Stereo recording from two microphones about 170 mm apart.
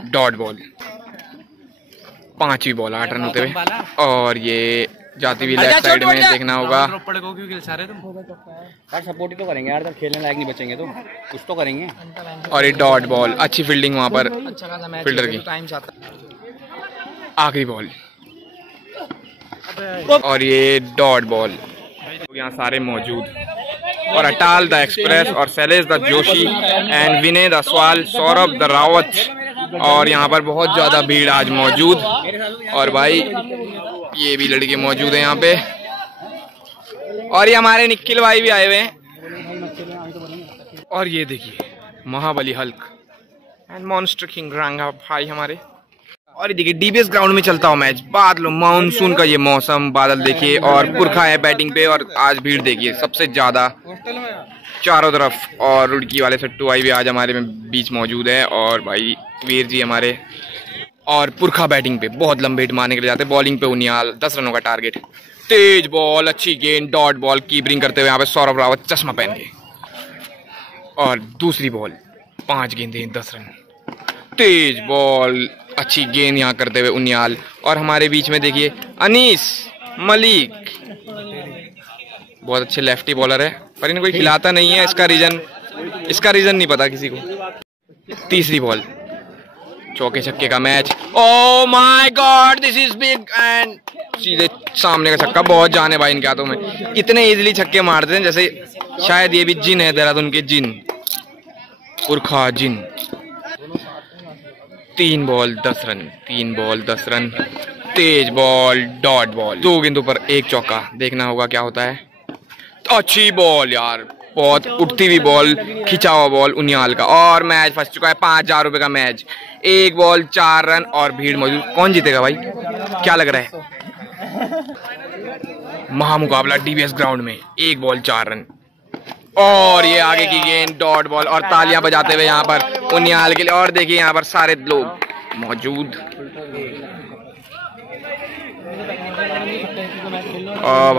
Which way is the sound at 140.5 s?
10° left (ahead or behind).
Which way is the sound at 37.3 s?
Centre (ahead or behind).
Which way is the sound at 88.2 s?
5° left (ahead or behind).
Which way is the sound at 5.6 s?
30° left (ahead or behind).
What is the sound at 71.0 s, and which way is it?
A man's voice, 5° left (ahead or behind).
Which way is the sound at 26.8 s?
10° left (ahead or behind).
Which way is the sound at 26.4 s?
25° left (ahead or behind).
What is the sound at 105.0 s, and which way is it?
A man's voice, 5° left (ahead or behind).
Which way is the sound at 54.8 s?
5° left (ahead or behind).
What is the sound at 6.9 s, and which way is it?
A man's voice, 45° left (ahead or behind).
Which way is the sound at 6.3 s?
5° left (ahead or behind).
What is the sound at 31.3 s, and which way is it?
Speech, 15° right (ahead or behind).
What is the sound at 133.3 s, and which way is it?
Speech, 5° left (ahead or behind).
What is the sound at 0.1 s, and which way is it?
Speech, 5° left (ahead or behind).